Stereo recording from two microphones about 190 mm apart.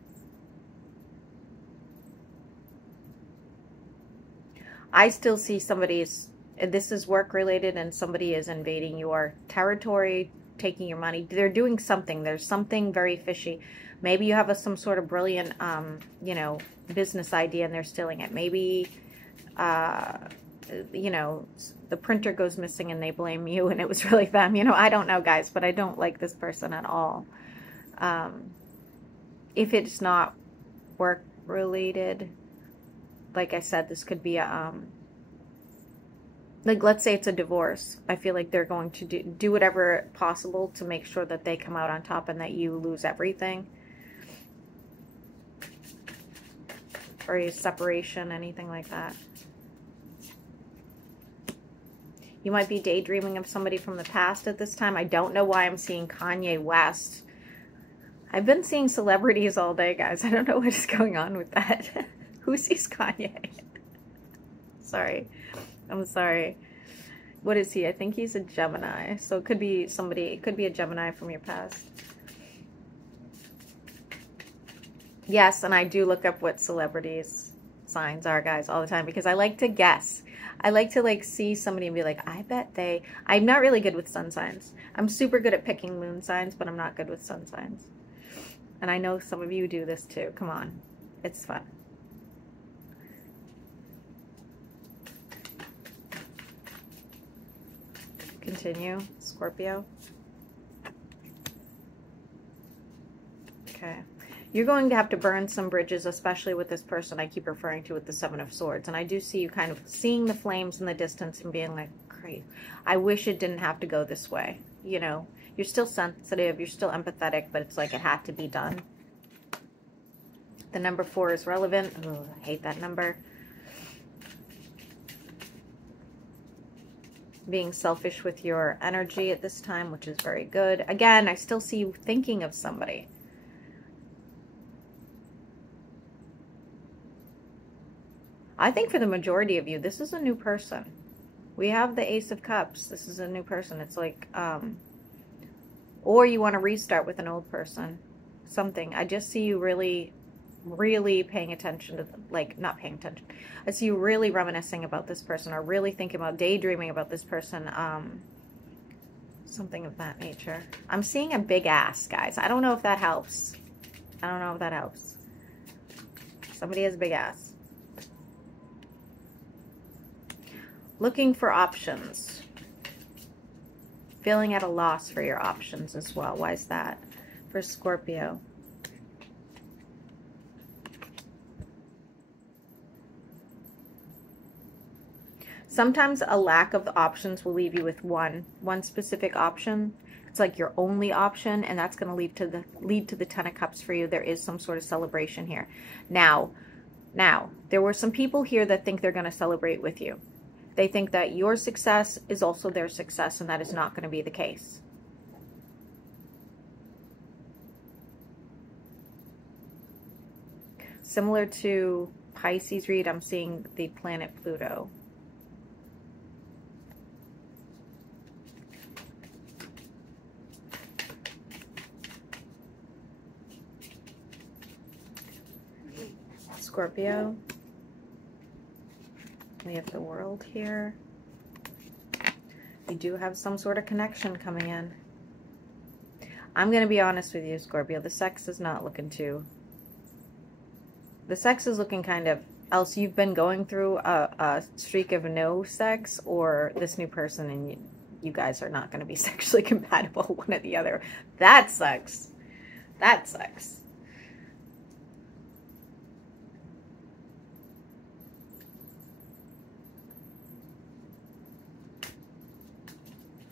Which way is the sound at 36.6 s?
10° left (ahead or behind).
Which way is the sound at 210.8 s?
10° left (ahead or behind).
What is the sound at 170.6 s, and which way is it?
A woman's voice, 10° left (ahead or behind).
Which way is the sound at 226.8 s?
15° left (ahead or behind).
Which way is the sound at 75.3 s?
10° left (ahead or behind).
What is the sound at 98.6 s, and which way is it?
A woman's voice, 10° left (ahead or behind).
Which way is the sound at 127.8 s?
10° left (ahead or behind).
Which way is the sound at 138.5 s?
10° left (ahead or behind).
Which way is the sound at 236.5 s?
10° left (ahead or behind).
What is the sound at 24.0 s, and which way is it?
A woman's voice, 10° left (ahead or behind).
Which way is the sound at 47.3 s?
5° left (ahead or behind).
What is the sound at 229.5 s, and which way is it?
A woman's voice, 15° left (ahead or behind).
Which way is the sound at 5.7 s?
10° left (ahead or behind).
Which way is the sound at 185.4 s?
10° left (ahead or behind).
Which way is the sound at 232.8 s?
10° left (ahead or behind).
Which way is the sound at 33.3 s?
10° left (ahead or behind).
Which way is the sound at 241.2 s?
10° left (ahead or behind).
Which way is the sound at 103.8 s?
10° left (ahead or behind).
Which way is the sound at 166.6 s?
10° left (ahead or behind).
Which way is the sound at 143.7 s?
10° left (ahead or behind).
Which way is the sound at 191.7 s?
5° left (ahead or behind).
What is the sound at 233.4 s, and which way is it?
A woman's voice, 15° left (ahead or behind).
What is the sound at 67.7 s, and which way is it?
Speech, 5° left (ahead or behind).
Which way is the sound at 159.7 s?
10° left (ahead or behind).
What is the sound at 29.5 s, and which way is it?
A woman's voice, 10° left (ahead or behind).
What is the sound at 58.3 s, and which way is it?
Speech, 10° left (ahead or behind).